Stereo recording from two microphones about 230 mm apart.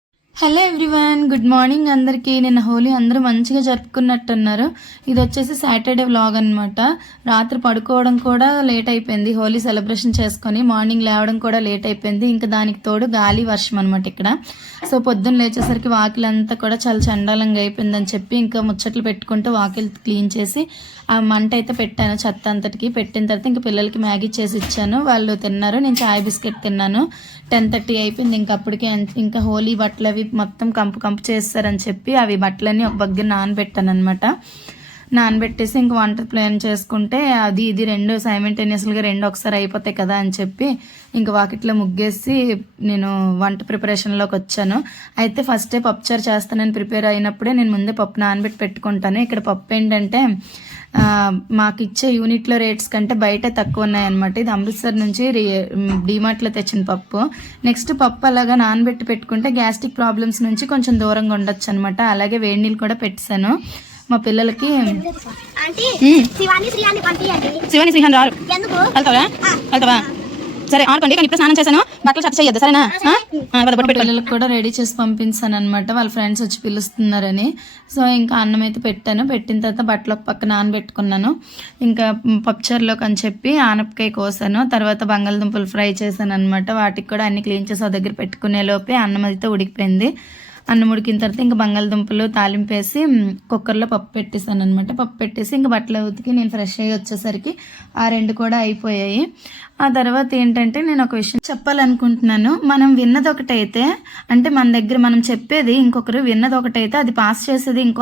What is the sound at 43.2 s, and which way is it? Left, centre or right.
Speech, centre.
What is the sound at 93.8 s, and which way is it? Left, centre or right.
A woman's voice, right.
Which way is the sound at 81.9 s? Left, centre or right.
Centre.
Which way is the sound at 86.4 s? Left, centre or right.
Centre.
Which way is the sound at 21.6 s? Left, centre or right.
Centre.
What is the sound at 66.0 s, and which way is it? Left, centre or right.
A woman's voice, centre.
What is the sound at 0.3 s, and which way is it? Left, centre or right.
A woman's voice, centre.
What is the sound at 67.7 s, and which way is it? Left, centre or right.
A woman's voice, centre.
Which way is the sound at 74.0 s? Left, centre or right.
Centre.